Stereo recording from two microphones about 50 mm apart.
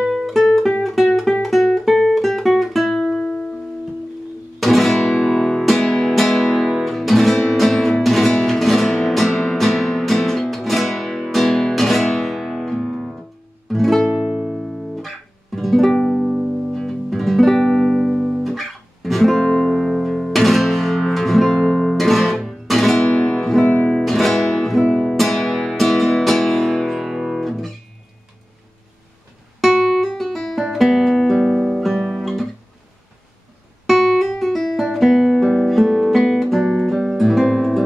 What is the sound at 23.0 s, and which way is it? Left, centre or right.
Guitar, centre.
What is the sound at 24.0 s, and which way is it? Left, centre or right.
Guitar, centre.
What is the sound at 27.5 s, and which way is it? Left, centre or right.
Music, centre.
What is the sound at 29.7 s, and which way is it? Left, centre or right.
Guitar, centre.